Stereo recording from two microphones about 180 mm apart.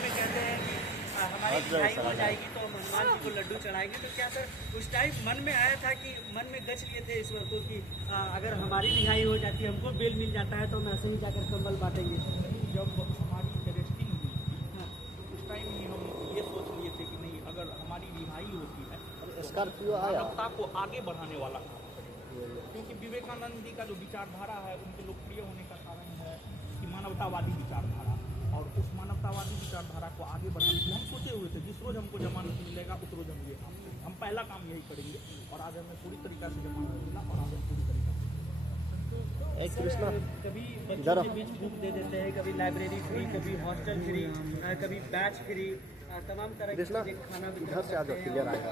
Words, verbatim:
कहते हैं हमारी मिठाई हो जाएगी तो हनुमान जी को लड्डू चढ़ाएंगे, तो क्या सर उस टाइम मन में आया था कि मन में गच लिए थे ईश्वर को कि आ, अगर हमारी मिठाई हो जाती है, हमको बेल मिल जाता है तो हम ऐसे ही जाकर कंबल बांटेंगे? जब हमारी टेस्टिंग हुई थी हाँ। तो उस टाइम ही हम ये सोच लिए थे कि नहीं, अगर हमारी रिहाई होती है स्कॉर्पियो मानवता को आगे बढ़ाने वाला काम करेंगे, क्योंकि विवेकानंद जी का जो विचारधारा है उनके लोकप्रिय होने का कारण है कि मानवतावादी विचारधारा, और उस मानवतावादी विचारधारा को आगे बढ़ाने के लिए हम सोचे हुए थे जिस रोज हमको जमानत मिलेगा उस रोज हम ये काम करेंगे, हम पहला काम यही करेंगे, और आज हमें पूरी तरीका से जमानत मिला और आज हम पूरी तरीका से कभी बच्चों के बीच बुक दे देते हैं, कभी लाइब्रेरी फ्री, कभी हॉस्टल फ्री, कभी बैच फ्री, तमाम तरह के खाना भी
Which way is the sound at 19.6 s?
25° right (ahead or behind).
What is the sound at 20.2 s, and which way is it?
Speech, 5° left (ahead or behind).